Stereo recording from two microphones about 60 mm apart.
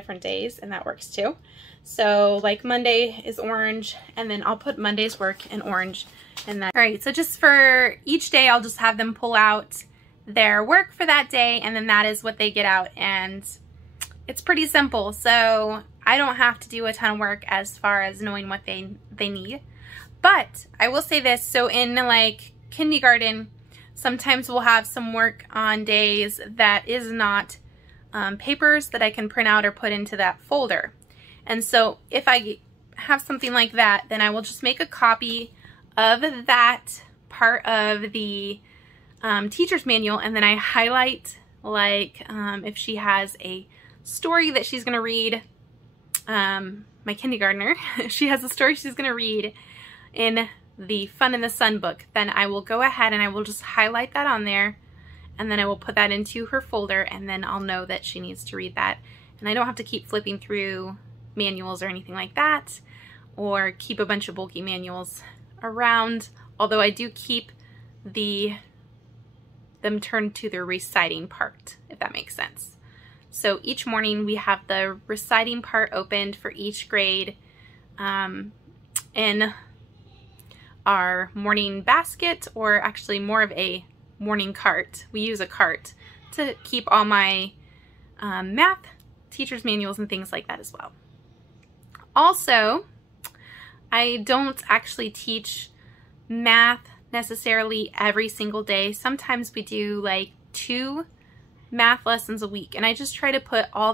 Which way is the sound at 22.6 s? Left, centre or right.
Left.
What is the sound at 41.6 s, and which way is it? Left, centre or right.
Speech, left.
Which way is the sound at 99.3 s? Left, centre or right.
Left.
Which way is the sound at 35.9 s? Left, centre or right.
Left.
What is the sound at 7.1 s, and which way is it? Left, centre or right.
A woman's voice, left.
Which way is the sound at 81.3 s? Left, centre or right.
Left.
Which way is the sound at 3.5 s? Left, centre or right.
Right.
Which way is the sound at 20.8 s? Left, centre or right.
Left.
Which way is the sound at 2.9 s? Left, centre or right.
Centre.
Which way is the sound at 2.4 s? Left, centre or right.
Right.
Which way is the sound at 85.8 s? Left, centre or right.
Left.